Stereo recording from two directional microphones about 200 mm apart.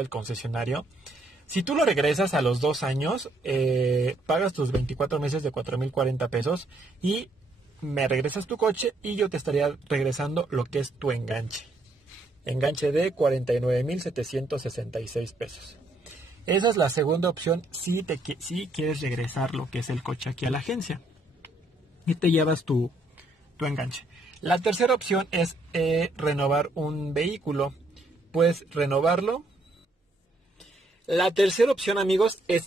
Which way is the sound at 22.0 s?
5° left (ahead or behind).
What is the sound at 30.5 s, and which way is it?
Speech, centre (ahead or behind).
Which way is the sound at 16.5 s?
20° right (ahead or behind).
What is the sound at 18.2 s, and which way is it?
Speech, centre (ahead or behind).